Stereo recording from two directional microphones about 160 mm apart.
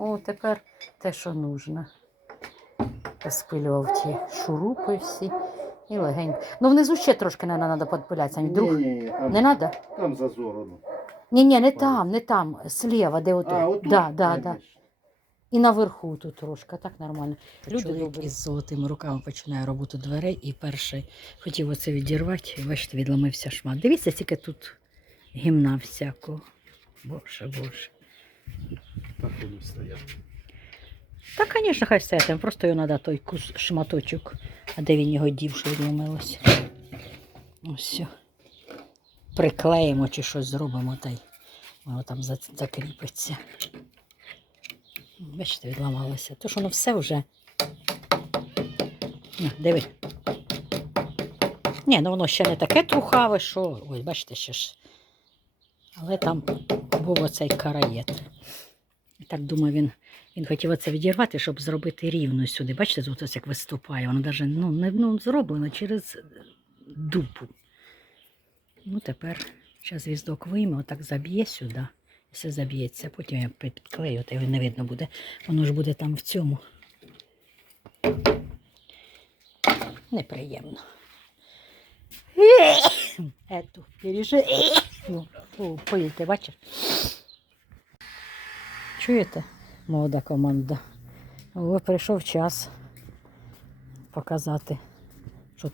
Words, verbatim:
О, тепер те, що нужно. Поспилював ті шурупи всі і легенько. Ну внизу ще трошки, мабуть, треба підпилятися. Друг... Ні, ні, там, не треба? Там зазорано. Ні-ні, не там, не там, слева, де ото. А, отут? Да, да, да. І наверху тут трошки, так нормально. Люди Чоловік із золотими руками починає роботу дверей і перший хотів оце відірвати, і бачите, відломився шмат. Дивіться, тільки тут гімна всякого. Боже, боже. Так вони стоять. Так, звісно, хай стоять, просто його треба той кус, шматочок. А де він його дів, що відломилося? Ось все. Приклеїмо чи щось зробимо, та й воно там закріпиться. Бачите, відламалося. Тож воно все вже. На, диви. Ні, ну воно ще не таке трухаве, що... Ось, бачите, ще ж. Але там був оцей караєт. І так, думаю, він, він хотів оце відірвати, щоб зробити рівно сюди. Бачите, тут ось як виступає. Воно навіть ну, не ну, зроблено через дупу. Ну, тепер зараз звіздок вийме, отак заб'є сюди. Все заб'ється, потім я підклею, та його не видно буде. Воно ж буде там в цьому. Неприємно. Ету, пережи. О, поїдьте, бачиш? Чуєте, молода команда? О, прийшов час показати, що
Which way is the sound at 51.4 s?
35° left (ahead or behind).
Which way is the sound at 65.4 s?
15° right (ahead or behind).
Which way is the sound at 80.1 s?
25° left (ahead or behind).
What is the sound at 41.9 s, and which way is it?
Speech, 20° left (ahead or behind).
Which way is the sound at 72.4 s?
25° left (ahead or behind).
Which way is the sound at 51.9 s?
15° left (ahead or behind).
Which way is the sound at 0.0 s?
10° left (ahead or behind).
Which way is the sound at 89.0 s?
25° left (ahead or behind).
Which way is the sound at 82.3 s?
35° left (ahead or behind).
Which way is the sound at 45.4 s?
25° left (ahead or behind).